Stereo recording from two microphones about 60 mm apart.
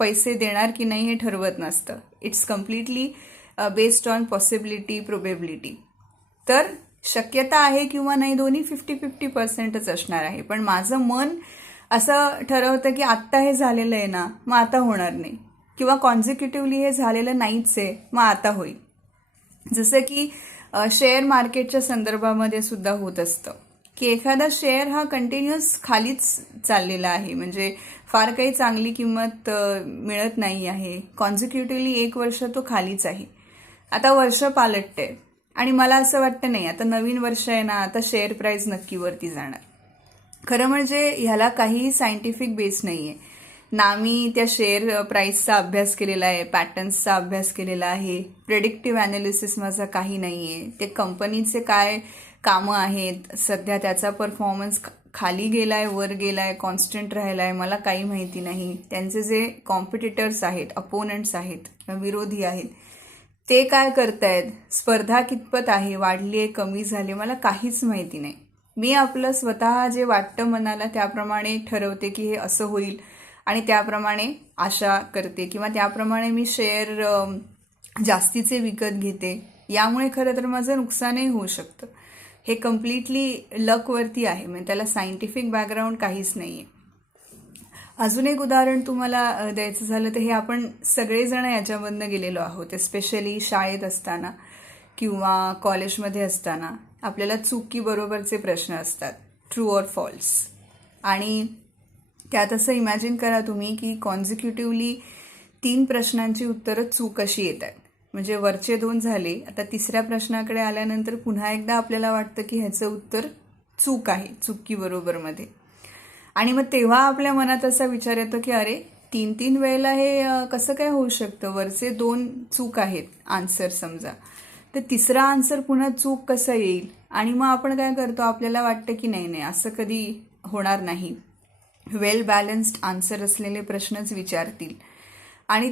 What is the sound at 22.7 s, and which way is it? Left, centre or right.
A woman's voice, right.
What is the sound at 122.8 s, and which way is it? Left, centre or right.
A woman's voice, right.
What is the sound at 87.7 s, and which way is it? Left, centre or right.
Speech, right.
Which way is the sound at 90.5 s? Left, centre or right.
Right.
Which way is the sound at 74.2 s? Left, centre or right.
Right.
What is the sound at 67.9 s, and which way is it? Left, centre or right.
Speech, right.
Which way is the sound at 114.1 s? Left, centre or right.
Right.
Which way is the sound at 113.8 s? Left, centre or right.
Right.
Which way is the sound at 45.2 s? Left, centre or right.
Right.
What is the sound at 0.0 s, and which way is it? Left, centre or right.
A woman's voice, right.